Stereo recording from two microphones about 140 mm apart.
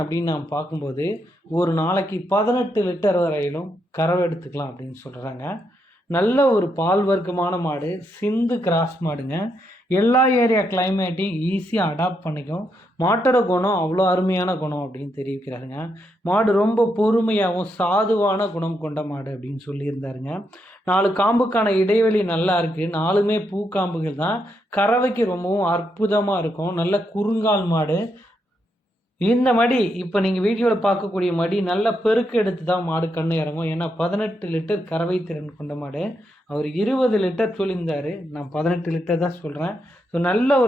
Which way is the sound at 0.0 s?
25° left (ahead or behind).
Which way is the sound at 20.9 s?
10° left (ahead or behind).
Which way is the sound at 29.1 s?
5° left (ahead or behind).